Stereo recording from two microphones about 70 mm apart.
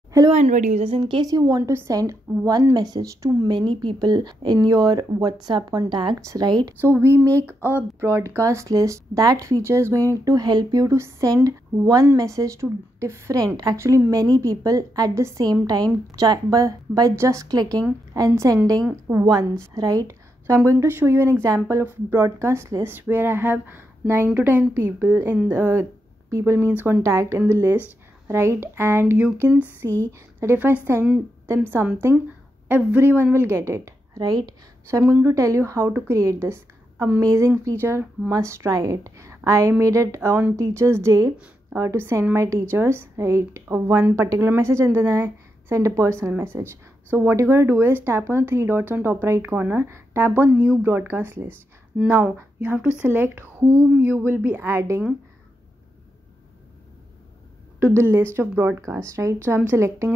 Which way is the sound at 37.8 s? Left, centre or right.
Right.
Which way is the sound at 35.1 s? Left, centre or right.
Right.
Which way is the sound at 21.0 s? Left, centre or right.
Right.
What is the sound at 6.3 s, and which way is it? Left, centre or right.
Speech, right.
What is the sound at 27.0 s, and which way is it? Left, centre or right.
A woman's voice, right.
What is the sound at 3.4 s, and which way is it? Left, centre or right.
A woman's voice, right.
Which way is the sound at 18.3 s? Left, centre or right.
Right.